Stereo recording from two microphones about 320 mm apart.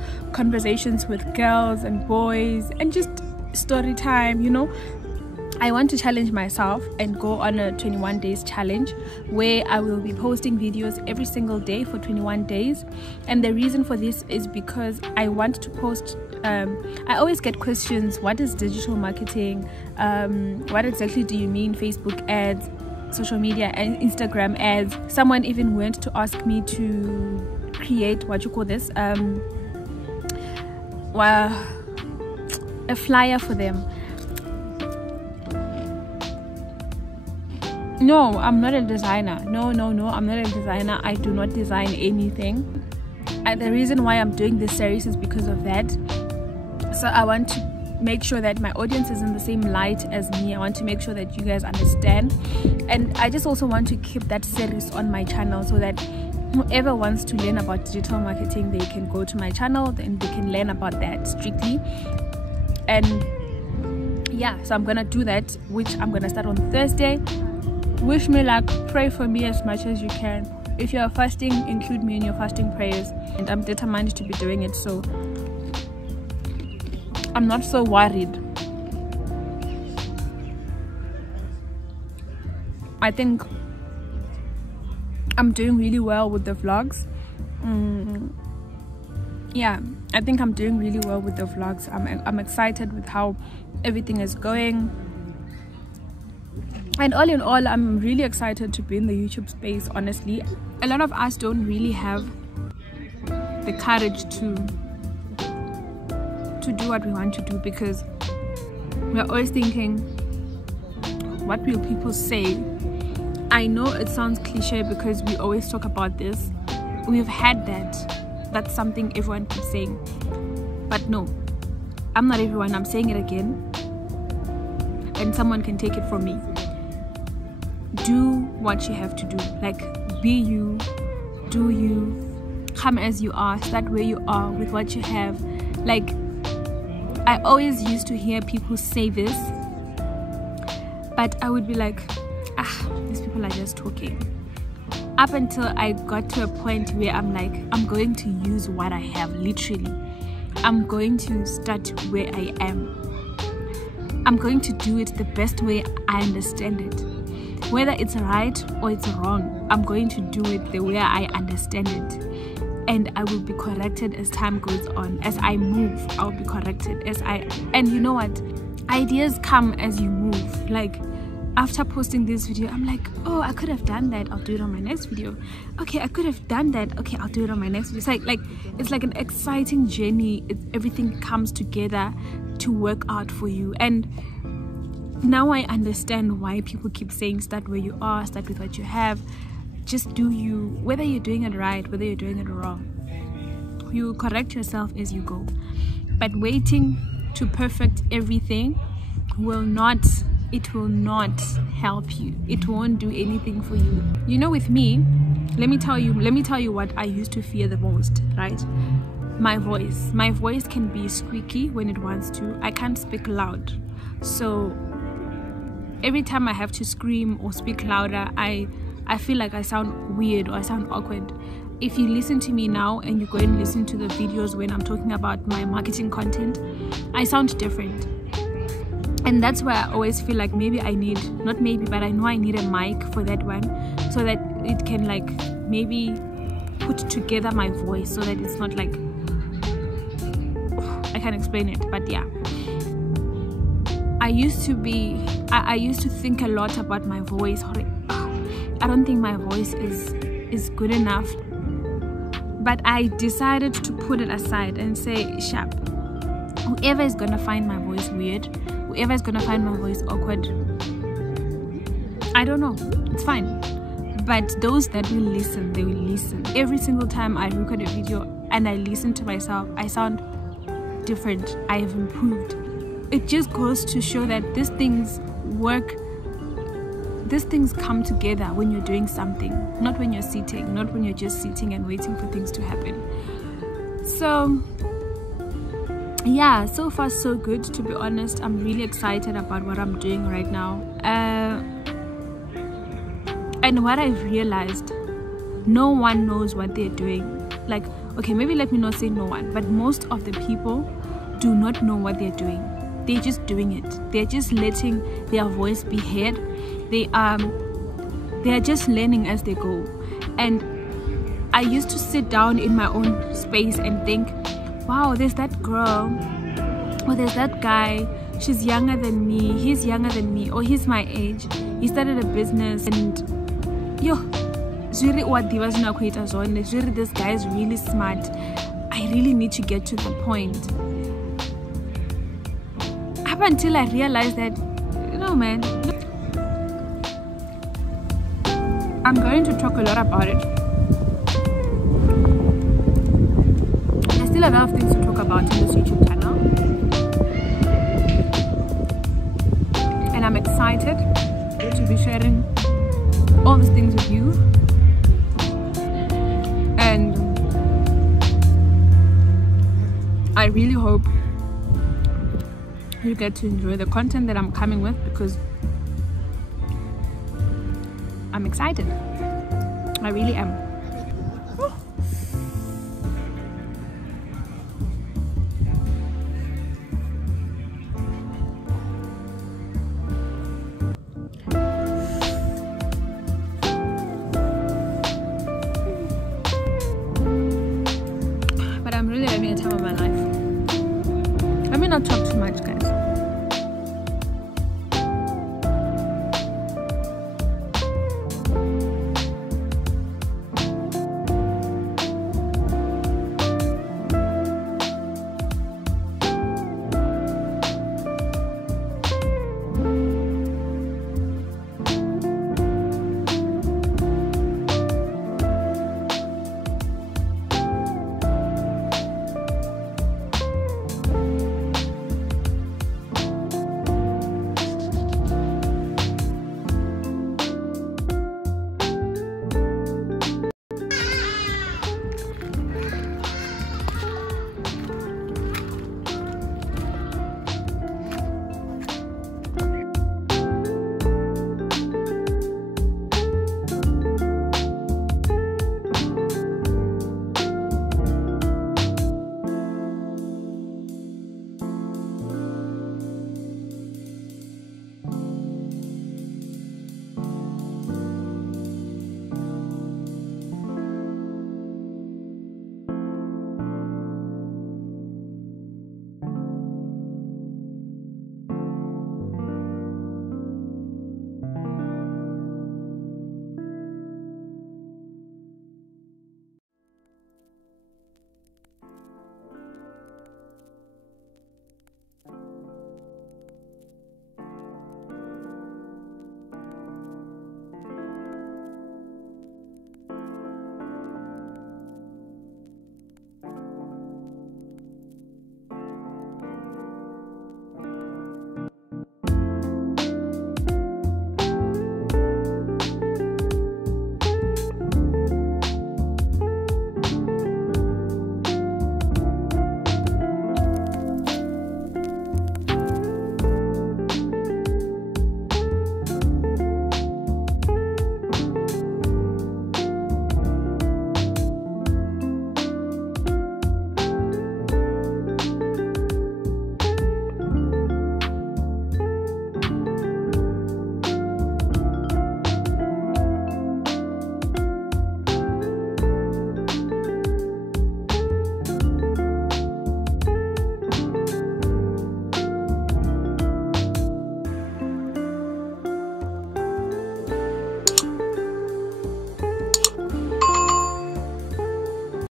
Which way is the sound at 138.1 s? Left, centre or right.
Centre.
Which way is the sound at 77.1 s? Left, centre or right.
Centre.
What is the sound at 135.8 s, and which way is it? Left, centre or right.
Music, centre.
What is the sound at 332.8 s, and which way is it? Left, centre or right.
Speech, centre.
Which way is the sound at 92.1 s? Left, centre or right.
Centre.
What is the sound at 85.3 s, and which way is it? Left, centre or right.
Speech, centre.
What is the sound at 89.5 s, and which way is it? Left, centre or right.
Speech, centre.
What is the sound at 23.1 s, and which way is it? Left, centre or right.
Speech, centre.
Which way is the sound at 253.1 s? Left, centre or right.
Centre.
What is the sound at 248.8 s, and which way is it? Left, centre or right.
Speech, centre.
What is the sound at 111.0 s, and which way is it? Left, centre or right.
Speech, centre.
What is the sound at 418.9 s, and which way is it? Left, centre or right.
Music, centre.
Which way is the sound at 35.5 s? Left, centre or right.
Centre.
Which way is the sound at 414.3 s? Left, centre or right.
Centre.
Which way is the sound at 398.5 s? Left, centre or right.
Centre.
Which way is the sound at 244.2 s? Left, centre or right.
Centre.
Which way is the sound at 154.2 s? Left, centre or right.
Centre.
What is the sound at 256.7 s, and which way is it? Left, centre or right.
Speech, centre.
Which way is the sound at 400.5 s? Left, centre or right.
Centre.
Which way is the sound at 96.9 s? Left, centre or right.
Centre.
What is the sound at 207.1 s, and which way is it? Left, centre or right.
Speech, centre.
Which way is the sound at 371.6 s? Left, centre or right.
Centre.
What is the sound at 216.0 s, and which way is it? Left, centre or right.
Speech, centre.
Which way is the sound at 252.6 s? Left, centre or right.
Centre.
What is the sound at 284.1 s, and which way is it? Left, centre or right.
Speech, centre.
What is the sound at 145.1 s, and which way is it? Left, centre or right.
Speech, centre.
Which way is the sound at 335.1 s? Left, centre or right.
Centre.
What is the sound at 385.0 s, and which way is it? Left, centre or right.
Music, centre.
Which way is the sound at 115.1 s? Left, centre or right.
Centre.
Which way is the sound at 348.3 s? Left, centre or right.
Centre.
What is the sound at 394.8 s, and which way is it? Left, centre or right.
Music, centre.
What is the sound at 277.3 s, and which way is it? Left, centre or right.
Speech, centre.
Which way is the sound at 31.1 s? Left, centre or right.
Centre.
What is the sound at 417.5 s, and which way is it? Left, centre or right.
Music, centre.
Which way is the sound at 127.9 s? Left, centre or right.
Centre.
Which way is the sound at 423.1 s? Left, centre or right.
Centre.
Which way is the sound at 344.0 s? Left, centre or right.
Centre.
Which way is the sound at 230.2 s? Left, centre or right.
Centre.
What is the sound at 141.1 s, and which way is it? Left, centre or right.
Speech, centre.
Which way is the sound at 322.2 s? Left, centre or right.
Centre.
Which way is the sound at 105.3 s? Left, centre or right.
Centre.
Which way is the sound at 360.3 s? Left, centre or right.
Centre.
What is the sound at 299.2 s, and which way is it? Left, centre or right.
A woman's voice, centre.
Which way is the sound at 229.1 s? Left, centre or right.
Centre.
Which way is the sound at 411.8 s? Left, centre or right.
Centre.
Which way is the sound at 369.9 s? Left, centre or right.
Centre.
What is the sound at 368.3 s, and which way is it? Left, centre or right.
Speech, centre.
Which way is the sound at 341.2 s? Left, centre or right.
Centre.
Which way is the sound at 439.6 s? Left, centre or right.
Centre.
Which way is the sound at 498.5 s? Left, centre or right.
Centre.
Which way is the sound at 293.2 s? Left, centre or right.
Centre.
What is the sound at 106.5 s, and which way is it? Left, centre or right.
Speech, centre.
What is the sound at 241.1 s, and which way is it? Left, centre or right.
Speech, centre.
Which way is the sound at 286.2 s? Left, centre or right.
Centre.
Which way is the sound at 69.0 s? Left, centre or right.
Centre.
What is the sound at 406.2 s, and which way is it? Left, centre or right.
Music, centre.